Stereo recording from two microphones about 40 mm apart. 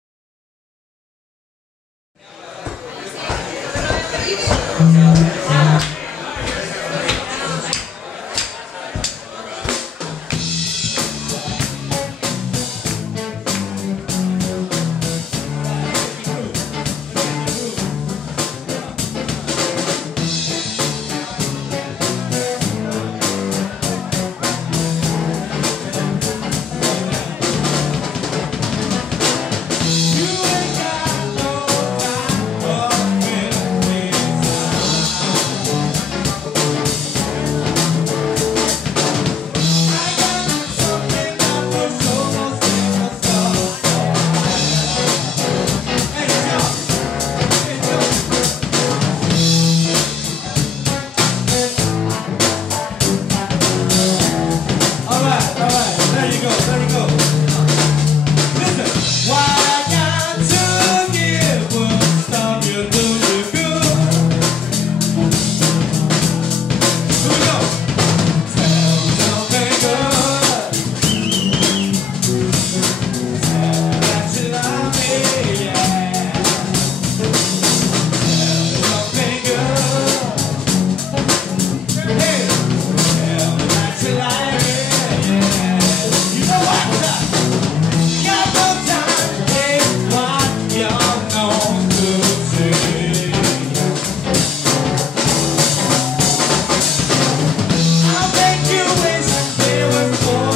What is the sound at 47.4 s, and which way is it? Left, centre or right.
Music, centre.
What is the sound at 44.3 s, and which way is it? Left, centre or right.
Music, centre.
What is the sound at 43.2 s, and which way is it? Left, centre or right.
Music, centre.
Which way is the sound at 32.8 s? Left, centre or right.
Centre.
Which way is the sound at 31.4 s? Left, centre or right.
Centre.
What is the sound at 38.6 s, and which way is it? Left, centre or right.
Music, centre.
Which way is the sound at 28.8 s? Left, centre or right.
Centre.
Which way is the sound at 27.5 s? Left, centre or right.
Centre.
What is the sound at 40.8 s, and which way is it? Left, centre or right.
Music, centre.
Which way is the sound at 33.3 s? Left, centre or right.
Centre.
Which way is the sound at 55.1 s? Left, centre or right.
Left.